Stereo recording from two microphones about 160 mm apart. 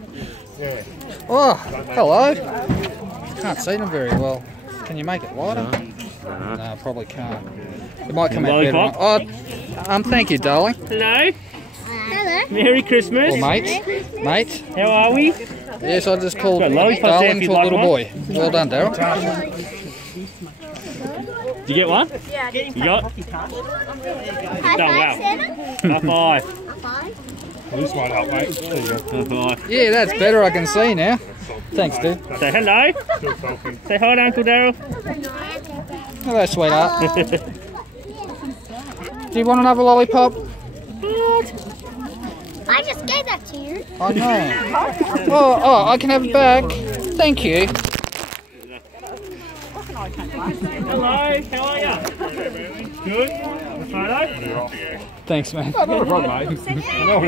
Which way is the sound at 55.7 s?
45° left (ahead or behind).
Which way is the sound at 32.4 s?
60° right (ahead or behind).